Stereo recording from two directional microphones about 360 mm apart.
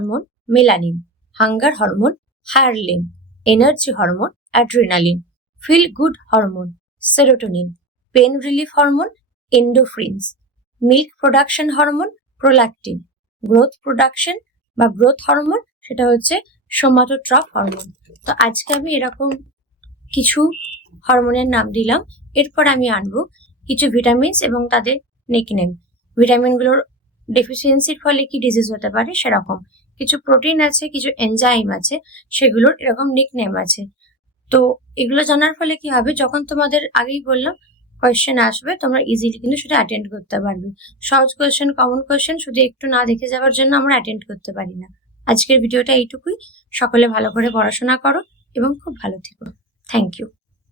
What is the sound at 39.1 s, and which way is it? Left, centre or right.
Speech, centre.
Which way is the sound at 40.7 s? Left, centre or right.
Centre.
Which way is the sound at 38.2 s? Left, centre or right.
Left.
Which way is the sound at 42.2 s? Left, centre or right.
Centre.